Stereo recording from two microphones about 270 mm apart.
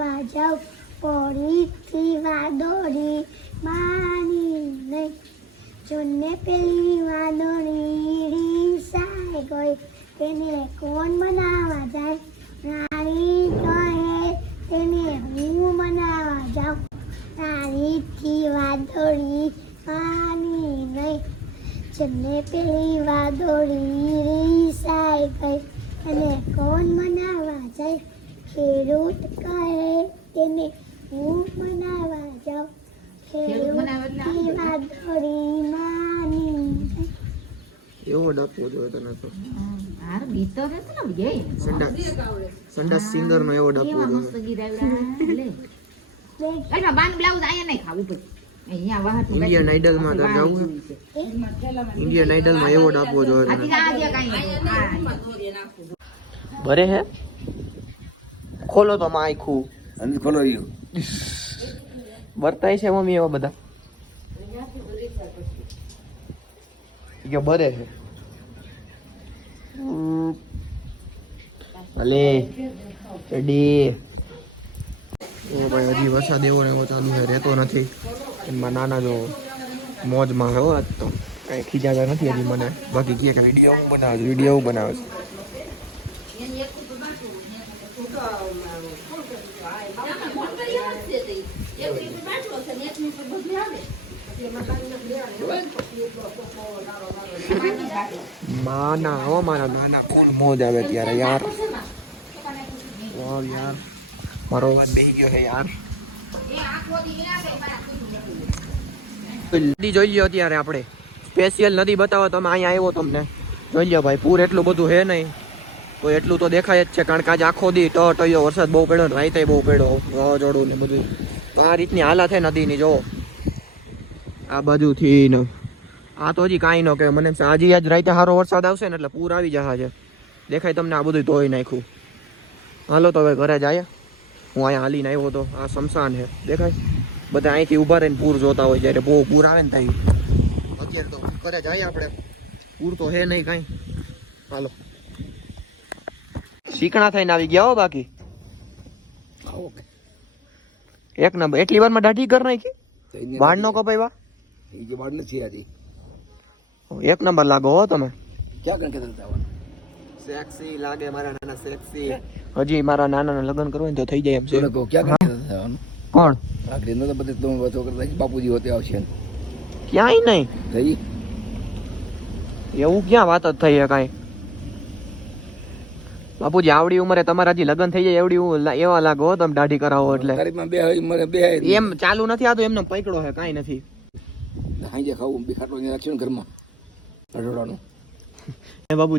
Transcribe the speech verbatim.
જાઉં પોળીથી વાદોરી માની નહીં જોને પેલી વાદોરી રીસાઈ ગઈ તેને કોણ બનાવવા જાય રાણી કહે તેને હું બનાવવા જાઉં રાણીથી વાદોરી માની નહીં જોને પેલી વાદોરી રીસાઈ ગઈ તેને કોણ બનાવવા જાય ખેડૂત કહે તેને હું બનાવવા જાઉં ખેડૂતની વાદોરી માની એવું ડપ્યો જોયો તને તો હાર ગીત તો રહેતો ને ગઈ સંડાસ સંડાસ સિંગર નો એવો ડપ્યો જોયો મસ્ત ગીત આવ્યા લે એના બાન બ્લાઉઝ આયા નહીં ખાવું પડે અહીંયા વાહટ ઇન્ડિયન આઈડલ માં તો જાવું ઇન્ડિયન આઈડલ માં એવો ડપ્યો જોયો આ જે કાઈ બરે હે ખોલો તો માં આખું અને ખોલો યો બરતાય છે મમ્મી એવા બધા કે બરે છે ભલે રેડી ઓ ભાઈ હજી વરસાદ એવો ને એવો ચાલુ છે રહેતો નથી એમાં નાના જો મોજમાં હો આજ તો કઈ ખીજાતા નથી હજી મને બાકી કે કે વિડિયો હું બનાવે વિડિયો હું બનાવે માના હો મારા નાના કોણ મોજ આવે ત્યારે યાર વાવ યાર મારો વાત બેહી ગયો છે યાર નદી જોઈ લ્યો અત્યારે આપણે સ્પેશિયલ નદી બતાવો તમે અહીંયા આવ્યો તમને જોઈ લ્યો ભાઈ પૂર એટલું બધું હે નહીં તો એટલું તો દેખાય જ છે કારણ કે આજે આખો દી ટ ટયો વરસાદ બહુ પડ્યો રાઈતે બહુ પડ્યો વાવાઝોડું ને બધું તો આ રીતની હાલત છે નદીની જો આ બાજુથી ને આ તો હજી કાંઈ ન કહેવાય મને આજે આજ રાતે સારો વરસાદ આવશે ને એટલે પૂર આવી જશે દેખાય તમને આ બધું ધોઈ નાખ્યું હાલો તો હવે ઘરે જાય હું અહીંયા હાલીને આવ્યો તો આ શમશાન છે દેખાય બધા અહીંથી ઊભા રહીને પૂર જોતા હોય જ્યારે બહુ પૂર આવે ને ત્યાં અત્યારે તો ઘરે જાય આપણે પૂર તો હે નહીં કાંઈ હાલો શીકણા થઈને આવી ગયા હો બાકી એક નંબર એટલી વારમાં દાઢી કર નાખી વાળ નો કપાવ્યા વાળ નથી આજી એક નંબર લાગો હો તમે ક્યાં કરતા સેક્સી લાગે મારા નાના સેક્સી હજી મારા નાના લગ્ન કરવું તો થઈ જાય એમ છે ક્યાં કોણ રાખડી નો તો બધે તો છોકરા બાપુજી હોતે આવશે ક્યાંય નહીં થઈ એવું ક્યાં વાત જ થઈ હે કાંઈ બાપુજી આવડી ઉંમરે તમારા હજી લગ્ન થઈ જાય એવડી એવા લાગો તમે દાઢી કરાવો એટલે એમ ચાલુ નથી આતું એમને પકડો હે કાંઈ નથી હાંજે ખાવું બિખાટો ને રાખશું ઘરમાં અઢોડાનું એ બાપુ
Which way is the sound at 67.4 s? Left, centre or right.
Left.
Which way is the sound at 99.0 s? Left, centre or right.
Centre.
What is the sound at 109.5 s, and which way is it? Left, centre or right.
Speech, centre.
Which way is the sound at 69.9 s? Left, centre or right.
Centre.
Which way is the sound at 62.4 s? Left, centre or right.
Centre.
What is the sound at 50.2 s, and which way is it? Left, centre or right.
Speech, right.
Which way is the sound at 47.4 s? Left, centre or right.
Left.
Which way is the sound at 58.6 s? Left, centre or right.
Centre.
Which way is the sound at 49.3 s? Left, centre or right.
Centre.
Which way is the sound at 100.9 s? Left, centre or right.
Centre.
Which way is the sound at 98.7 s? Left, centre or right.
Centre.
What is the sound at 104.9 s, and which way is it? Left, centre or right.
Speech, left.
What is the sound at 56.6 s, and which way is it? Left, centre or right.
Speech, centre.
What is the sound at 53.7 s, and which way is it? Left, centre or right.
A child's voice, left.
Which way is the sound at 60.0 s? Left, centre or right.
Centre.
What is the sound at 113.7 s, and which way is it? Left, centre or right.
Speech, left.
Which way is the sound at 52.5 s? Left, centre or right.
Right.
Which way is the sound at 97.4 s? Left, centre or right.
Centre.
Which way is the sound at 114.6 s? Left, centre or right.
Centre.